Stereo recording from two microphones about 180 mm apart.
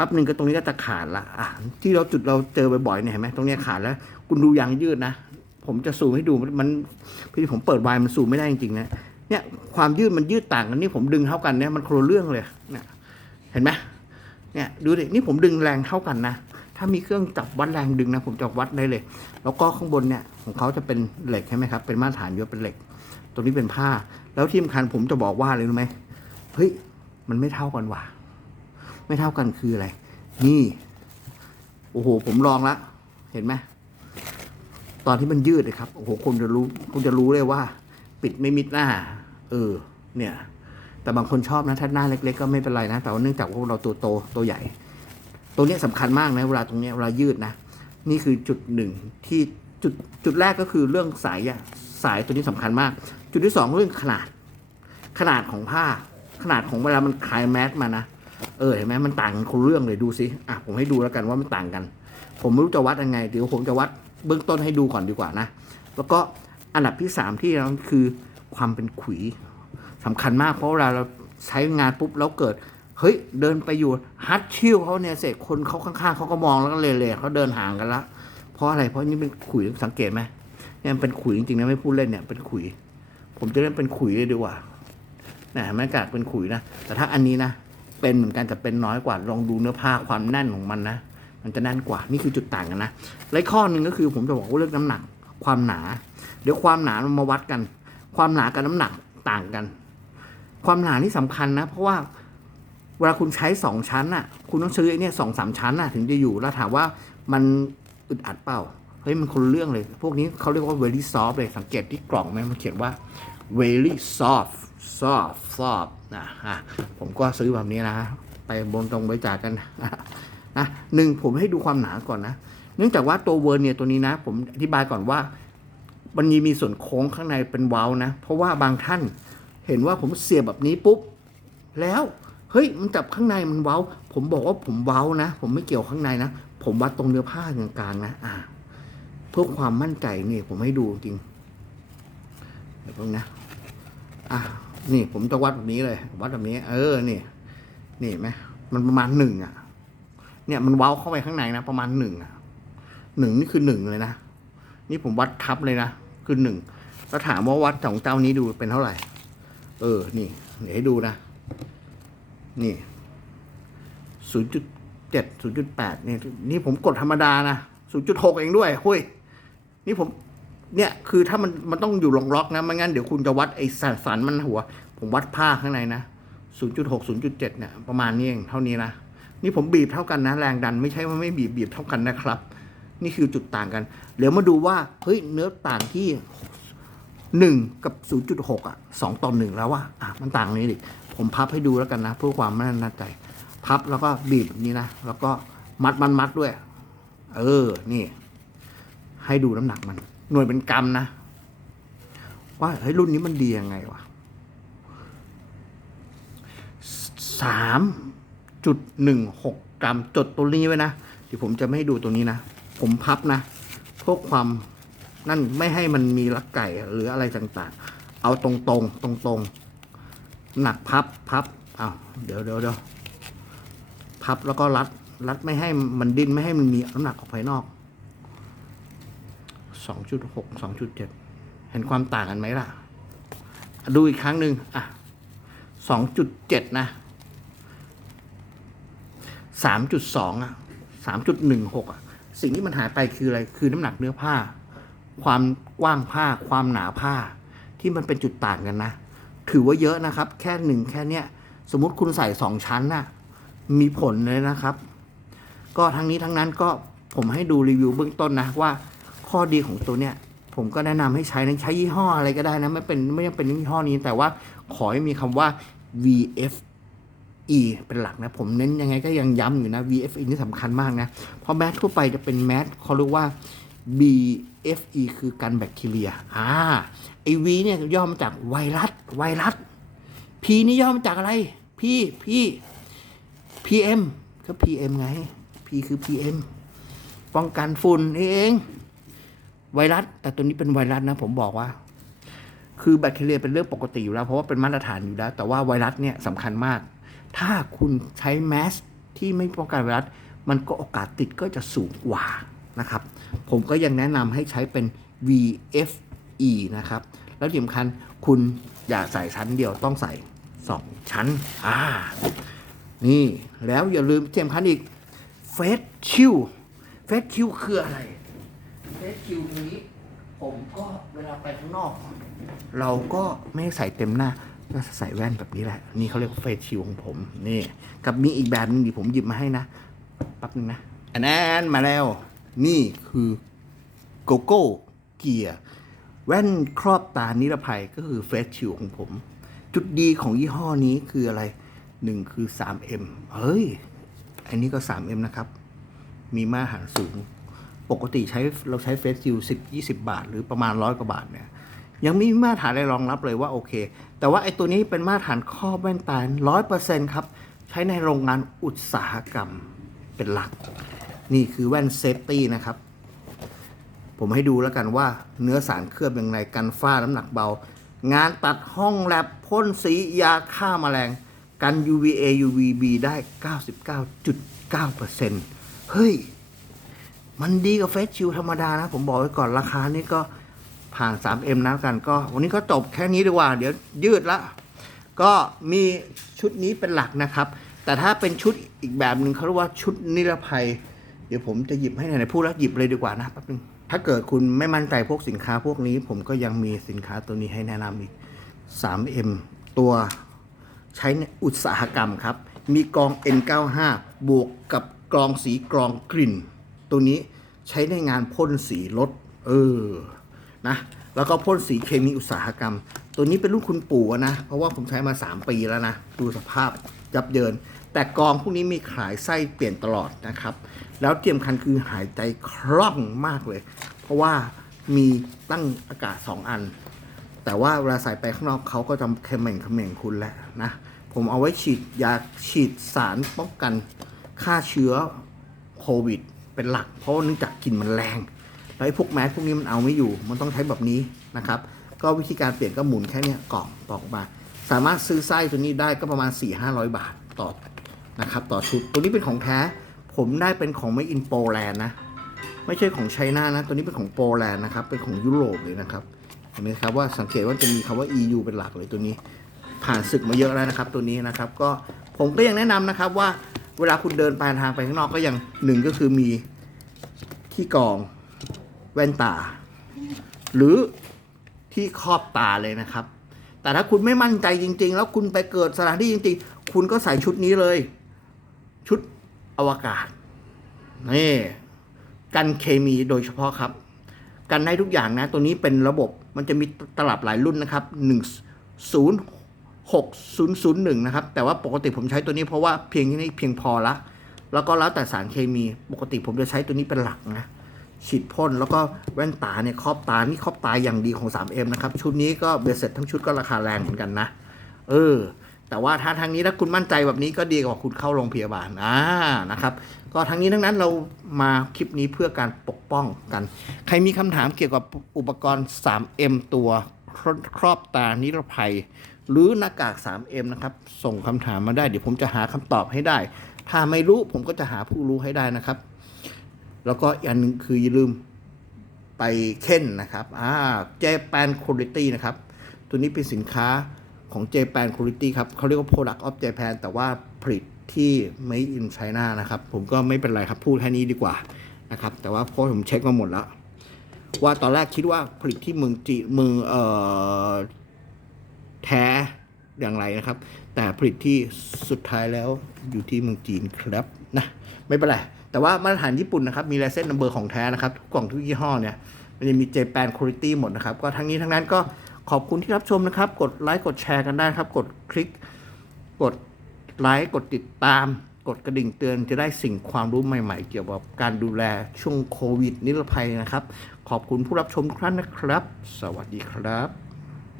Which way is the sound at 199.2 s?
15° left (ahead or behind).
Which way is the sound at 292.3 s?
10° left (ahead or behind).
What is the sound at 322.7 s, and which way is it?
Speech, 5° right (ahead or behind).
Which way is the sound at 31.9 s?
25° left (ahead or behind).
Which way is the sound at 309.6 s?
15° left (ahead or behind).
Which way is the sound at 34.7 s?
20° left (ahead or behind).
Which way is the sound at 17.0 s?
5° right (ahead or behind).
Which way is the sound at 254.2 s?
15° left (ahead or behind).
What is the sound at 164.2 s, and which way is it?
Speech, 10° left (ahead or behind).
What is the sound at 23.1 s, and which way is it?
Speech, 20° left (ahead or behind).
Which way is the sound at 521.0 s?
35° left (ahead or behind).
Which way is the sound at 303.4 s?
25° left (ahead or behind).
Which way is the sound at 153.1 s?
20° left (ahead or behind).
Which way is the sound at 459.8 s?
5° left (ahead or behind).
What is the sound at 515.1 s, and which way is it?
Speech, 30° left (ahead or behind).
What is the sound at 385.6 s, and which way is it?
Speech, 10° right (ahead or behind).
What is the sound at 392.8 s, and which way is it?
Speech, 10° left (ahead or behind).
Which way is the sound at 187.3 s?
10° left (ahead or behind).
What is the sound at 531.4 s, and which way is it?
Speech, 15° left (ahead or behind).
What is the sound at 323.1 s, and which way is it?
Speech, 20° right (ahead or behind).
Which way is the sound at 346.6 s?
5° left (ahead or behind).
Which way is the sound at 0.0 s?
10° left (ahead or behind).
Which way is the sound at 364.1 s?
20° left (ahead or behind).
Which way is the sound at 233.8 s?
10° left (ahead or behind).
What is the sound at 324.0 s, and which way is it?
Speech, 10° left (ahead or behind).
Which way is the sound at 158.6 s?
20° left (ahead or behind).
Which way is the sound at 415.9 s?
20° left (ahead or behind).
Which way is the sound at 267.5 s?
15° left (ahead or behind).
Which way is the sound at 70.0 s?
10° left (ahead or behind).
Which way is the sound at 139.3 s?
20° left (ahead or behind).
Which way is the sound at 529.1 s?
15° left (ahead or behind).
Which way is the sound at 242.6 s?
20° right (ahead or behind).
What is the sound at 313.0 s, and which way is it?
Speech, 20° left (ahead or behind).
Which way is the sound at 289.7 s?
40° left (ahead or behind).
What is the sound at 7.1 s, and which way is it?
Speech, 20° left (ahead or behind).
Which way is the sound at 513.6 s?
45° left (ahead or behind).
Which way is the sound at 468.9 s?
15° left (ahead or behind).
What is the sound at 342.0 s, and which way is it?
Speech, 10° left (ahead or behind).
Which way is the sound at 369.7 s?
15° left (ahead or behind).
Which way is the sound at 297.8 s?
25° left (ahead or behind).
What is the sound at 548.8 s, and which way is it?
Speech, 40° left (ahead or behind).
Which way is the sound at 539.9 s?
40° left (ahead or behind).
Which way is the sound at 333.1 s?
30° left (ahead or behind).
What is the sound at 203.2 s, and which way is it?
Speech, 15° left (ahead or behind).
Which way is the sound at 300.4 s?
10° left (ahead or behind).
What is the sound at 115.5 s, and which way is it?
Speech, 5° left (ahead or behind).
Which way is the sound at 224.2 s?
15° left (ahead or behind).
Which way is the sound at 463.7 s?
15° left (ahead or behind).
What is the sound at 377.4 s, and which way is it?
A man's voice, 5° left (ahead or behind).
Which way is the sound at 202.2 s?
15° left (ahead or behind).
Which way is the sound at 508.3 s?
Centre (ahead or behind).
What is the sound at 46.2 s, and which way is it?
A man's voice, 20° left (ahead or behind).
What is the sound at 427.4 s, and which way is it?
Speech, 15° left (ahead or behind).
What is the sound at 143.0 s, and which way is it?
Speech, 20° left (ahead or behind).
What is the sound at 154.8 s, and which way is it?
Speech, 5° left (ahead or behind).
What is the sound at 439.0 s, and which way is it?
Speech, 15° left (ahead or behind).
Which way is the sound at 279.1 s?
10° left (ahead or behind).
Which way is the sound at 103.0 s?
15° left (ahead or behind).